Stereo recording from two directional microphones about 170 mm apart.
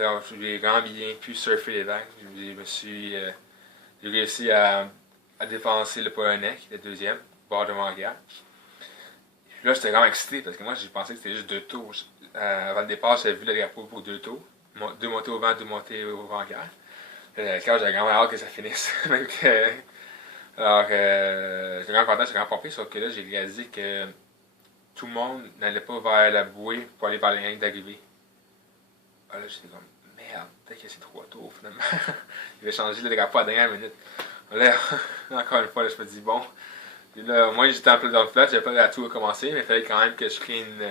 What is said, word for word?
Alors, j'ai vraiment bien pu surfer les vagues. Je me suis euh, j'ai réussi à, à défoncer le Polonais, qui était deuxième, bord de Montréal. Puis là, j'étais vraiment excité parce que moi, j'ai pensé que c'était juste deux tours. Euh, avant le départ, j'avais vu le drapeau pour deux tours. Deux montées au vent, deux montées au Vancouver. Euh, quand j'avais vraiment hâte que ça finisse. Donc, euh, alors, euh, j'étais vraiment content, j'étais vraiment pompé, sauf que là, j'ai réalisé que tout le monde n'allait pas vers la bouée pour aller vers les lignes d'arrivée. Ah là, j'étais comme, merde, peut-être que c'est trois tours finalement. Il avait changé le drapeau à la dernière minute. Là, encore une fois, là, je me dis, bon. Puis là, au moins, j'étais en plein dans le flat, j'avais pas la tout à commencer, mais il fallait quand même que je crée une.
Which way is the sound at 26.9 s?
30° right (ahead or behind).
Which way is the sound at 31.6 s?
30° right (ahead or behind).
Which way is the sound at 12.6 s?
25° right (ahead or behind).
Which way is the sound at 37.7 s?
30° right (ahead or behind).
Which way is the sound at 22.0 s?
30° right (ahead or behind).